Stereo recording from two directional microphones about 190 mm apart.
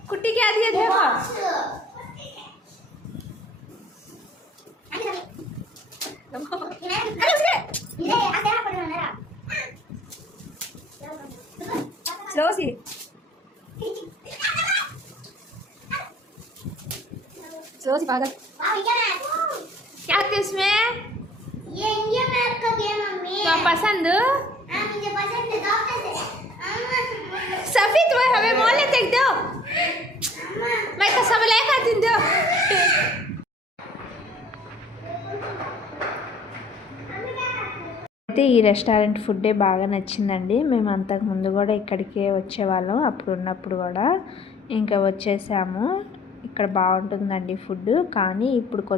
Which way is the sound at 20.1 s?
5° right (ahead or behind).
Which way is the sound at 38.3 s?
35° left (ahead or behind).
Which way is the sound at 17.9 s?
20° right (ahead or behind).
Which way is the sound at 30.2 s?
5° right (ahead or behind).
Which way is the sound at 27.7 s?
Centre (ahead or behind).